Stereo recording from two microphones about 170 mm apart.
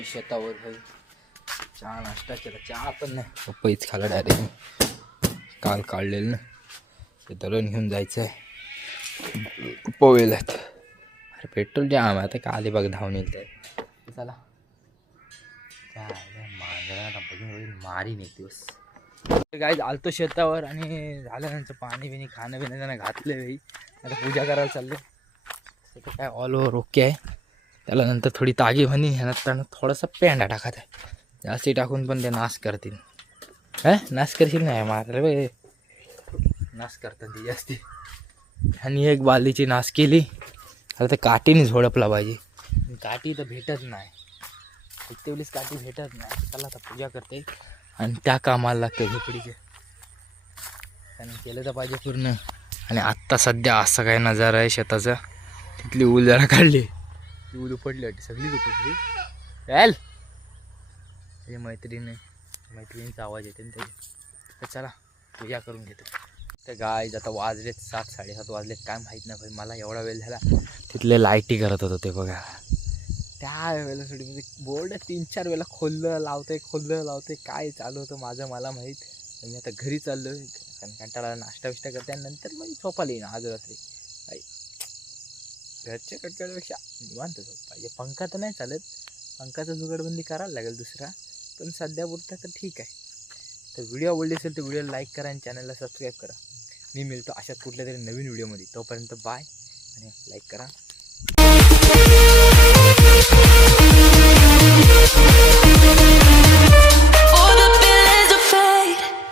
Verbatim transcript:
शेतावर चहा नाश्ता केला, चहा पण नाही पप्पाच खाला डायरेक्ट, काल काढलेलं ना ते दळण घेऊन जायचं आहे पोवेलात. अरे पेट्रोल जाम आहे आता, काले बघ धावून येईल तर चला. काय मांजरा बघून मारी नाही दिवस काय आलतो शेतावर आणि झालं त्यांचं पाणी बिणी खाणं बिणं त्यांना घातलं वेळी. आता पूजा करायला चाललो, ते काय ऑल ओव्हर ओके आहे. त्याला नंतर थोडी तागी म्हणी ह्यानं त्यांना थोडासा पेंडा टाकत आहे, जास्ती टाकून पण ते नाश करतील. हा नाश करशील नाही मारलं बे, नाश करतात ती जास्ती. ह्यानी एक बालीची नाश केली, आता ते काठीने झोडपला पाहिजे, काठी तर भेटत नाही, तेवढीच काठी भेटत नाही. त्याला आता पूजा करते आणि त्या कामाला लागते झोपडीचे, त्याने केलं तर पाहिजे पूर्ण. आणि आत्ता सध्या असा काय नजारा आहे शेताचा, तिथली ऊल जरा काढली, ऊल उपडली वाटते सगळीच उपडली. याल ते मैत्रिणी मैत्रिणींचा आवाज येते ना तर चला पूजा करून घेतो. तर गाय आता वाजलेत सात साडेसात वाजलेत काय माहीत नाही भाई, मला एवढा वेळ झाला. तिथले लाईटी करत होतो ते बघा, त्या वेळेला सोडी म्हणजे बोर्ड तीन चार वेळेला खोललं लावते खोललं लावते काय चालू होतं माझं मला माहीत. मी आता घरी चाललो आहे, कारण कंटाळा नाश्ता विष्टा करते आणि नंतर मग झोपाला येईन आज रात्री. आई घरच्या कटकड्यापेक्षा निवांत झोप पाहिजे. पंखा तर नाही चालत, पंखाचं जुगाडबंदी करायला लागेल दुसरा, पण सध्या पुरता तर ठीक आहे. तर व्हिडिओ आवडली असेल तर व्हिडिओला लाईक करा आणि चॅनलला सबस्क्राईब करा. मी मिळतो अशाच कुठल्या तरी नवीन व्हिडिओमध्ये, तोपर्यंत बाय आणि लाईक करा.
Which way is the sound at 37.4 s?
15° left (ahead or behind).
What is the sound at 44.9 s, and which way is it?
Speech, 15° left (ahead or behind).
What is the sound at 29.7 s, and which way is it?
Speech, 35° right (ahead or behind).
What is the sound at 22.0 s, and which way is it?
Speech, 15° left (ahead or behind).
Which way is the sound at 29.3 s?
20° right (ahead or behind).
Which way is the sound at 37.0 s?
Centre (ahead or behind).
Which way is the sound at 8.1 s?
20° left (ahead or behind).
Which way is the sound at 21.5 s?
20° left (ahead or behind).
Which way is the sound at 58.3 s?
65° right (ahead or behind).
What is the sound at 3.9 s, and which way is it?
Speech, 15° right (ahead or behind).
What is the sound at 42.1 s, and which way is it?
Speech, 25° right (ahead or behind).